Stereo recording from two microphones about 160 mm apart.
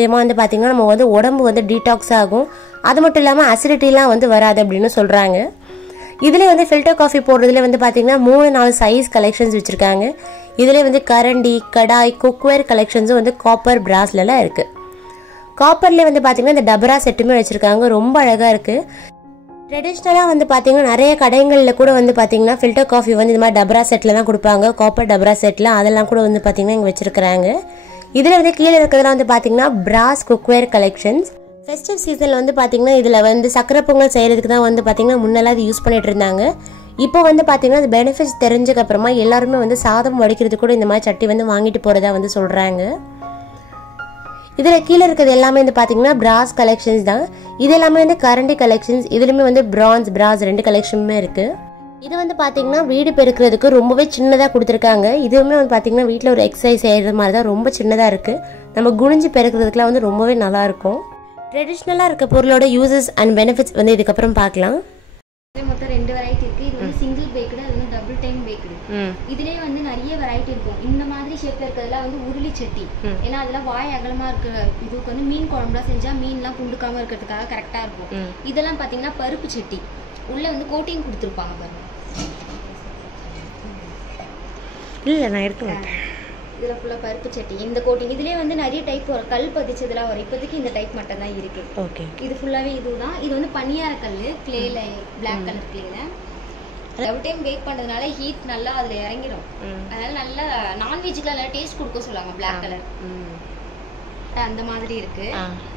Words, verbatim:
இதமா வந்து பாத்தீங்கன்னா நம்ம வந்து உடம்பு வந்து டீடாக்ஸ் ஆகும். அது மட்டும் இல்லாம அசிடிட்டிலாம் வந்து வராது அப்படின்னு சொல்றாங்க. இதுல வந்து ஃபில்டர் காஃபி போடுறதுல வந்து பாத்தீங்கன்னா மூணு நாலு சைஸ் கலெக்ஷன்ஸ் வச்சிருக்காங்க. இதுல வந்து கரண்டி, கடாய், குக்வேர் கலெக்ஷன்ஸும் வந்து காப்பர் பிராஸ்லலாம் இருக்கு. காப்பர்ல வந்து பாத்தீங்கன்னா இந்த டபரா செட்டுமே வச்சிருக்காங்க. ரொம்ப அழகா இருக்கு. ட்ரெடிஷ்னலா வந்து பாத்தீங்கன்னா நிறைய கடைகள்ல கூட வந்து பாத்தீங்கன்னா ஃபில்டர் காஃபி வந்து இந்த மாதிரி டபரா செட்ல தான் கொடுப்பாங்க. காப்பர் டபரா செட்ல அதெல்லாம் கூட வந்து பாத்தீங்கன்னா இங்க வச்சிருக்காங்க. இதுல வந்து கீழே இருக்கிறதுல வந்து பாத்தீங்கன்னா பிராஸ் குக்வேர் கலெக்ஷன்ஸ். ஃபெஸ்டிவ் சீசன்ல வந்து பாத்தீங்கன்னா இதுல வந்து சக்கரை பொங்கல் செய்யறதுக்கு தான் வந்து பாத்தீங்கன்னா முன்னெல்லாம் இது யூஸ் பண்ணிட்டு இருந்தாங்க. இப்போ வந்து பாத்தீங்கன்னா அது பெனிஃபிட்ஸ் தெரிஞ்சதுக்கு அப்புறமா எல்லாருமே வந்து சாதம் வடிக்கிறது கூட இந்த மாதிரி சட்டி வந்து வாங்கிட்டு போறதா வந்து சொல்றாங்க. இதுல கீழே இருக்கிறது எல்லாமே வந்து பாத்தீங்கன்னா பிராஸ் கலெக்ஷன்ஸ் தான். இது எல்லாமே வந்து கரண்டி கலெக்ஷன்ஸ். இதுலயுமே வந்து பிரான்ஸ், பிராஸ் ரெண்டு கலெக்ஷனுமே இருக்கு. இது வந்து பாத்தீங்கன்னா வீடு பெருக்கிறதுக்கு ரொம்பவே சின்னதா கொடுத்துருக்காங்க. இதுவுமே வந்து பாத்தீங்கன்னா வீட்டுல ஒரு எக்ஸசைஸ் செய்யறது மாதிரி தான் ரொம்ப சின்னதா இருக்கு. நம்ம குனிஞ்சு பெருக்கிறதுக்குலாம் வந்து ரொம்பவே நல்லா இருக்கும். ட்ரெடிஷ்னலா இருக்க பொருளோட யூசஸ் அண்ட் பெனிஃபிட்ஸ் வந்து இதுக்கப்புறம் பார்க்கலாம். மொத்தம் ரெண்டு வெரைட்டி இருக்கு. இது வந்து சிங்கிள் பேக்கடு, அது வந்து டபுள் டைம் பேக்கடு. இதுலயே வந்து நிறைய வெரைட்டி இருக்கும். இந்த மாதிரி ஷேப்ல இருக்கிறதுலாம் வந்து உருளி சட்டி. ஏன்னா அதெல்லாம் வாய் அகலமா இருக்கு. இதுக்கு வந்து மீன் குழம்புலாம் செஞ்சா மீன்லாம் குண்டுக்காம இருக்கிறதுக்காக கரெக்டா இருக்கும். இதெல்லாம் பாத்தீங்கன்னா பருப்பு சட்டி. உள்ள வந்து கோட்டிங் கொடுத்துருப்பாங்க பாருங்க. இல்ல நான் எடுத்து மாட்டேன். இதுல ஃபுல்லா பருப்பு சட்டி. இந்த கோட்டிங் இதுலயே வந்து நிறைய டைப் வரும். கல் பதிச்சதுலாம் வரும். இப்போதைக்கு இந்த டைப் மட்டும் தான் இருக்கு. ஓகே. இது ஃபுல்லாவே இதுதான். இது வந்து பனியார கல், கிளேல, black colour கிளேல. Double time back பண்றதுனால ஹீட் நல்லா அதுல இறங்கிடும். அதனால நல்லா நான்வெஜ்க்கு நல்லா டேஸ்ட் கொடுக்க சொல்லுவாங்க. பிளாக் கலர் அந்த மாதிரி இருக்கு.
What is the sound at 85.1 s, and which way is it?
Speech, 5° left (ahead or behind).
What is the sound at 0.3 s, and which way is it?
Speech, 20° left (ahead or behind).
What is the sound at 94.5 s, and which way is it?
A woman's voice, 70° left (ahead or behind).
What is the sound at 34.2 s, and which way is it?
A woman's voice, 40° left (ahead or behind).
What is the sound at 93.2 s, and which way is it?
A woman's voice, 90° left.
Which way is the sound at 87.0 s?
90° left.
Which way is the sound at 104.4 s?
90° left.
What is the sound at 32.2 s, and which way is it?
A woman's voice, 35° left (ahead or behind).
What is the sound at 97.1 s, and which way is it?
A woman's voice, 50° left (ahead or behind).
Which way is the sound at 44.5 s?
20° left (ahead or behind).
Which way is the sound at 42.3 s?
25° left (ahead or behind).